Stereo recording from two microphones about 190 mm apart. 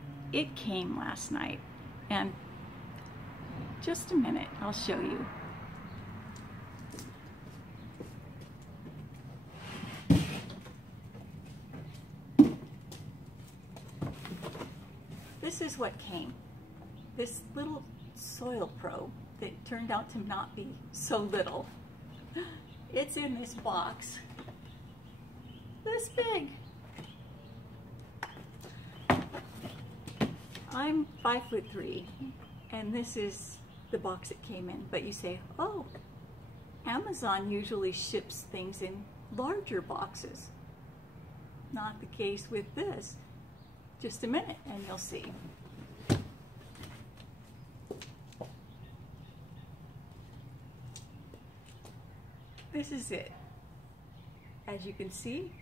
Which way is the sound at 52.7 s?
10° left (ahead or behind).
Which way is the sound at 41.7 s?
10° left (ahead or behind).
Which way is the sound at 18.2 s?
15° left (ahead or behind).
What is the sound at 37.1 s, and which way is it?
A woman's voice, 10° left (ahead or behind).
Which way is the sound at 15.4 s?
15° left (ahead or behind).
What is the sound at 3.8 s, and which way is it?
A woman's voice, 5° left (ahead or behind).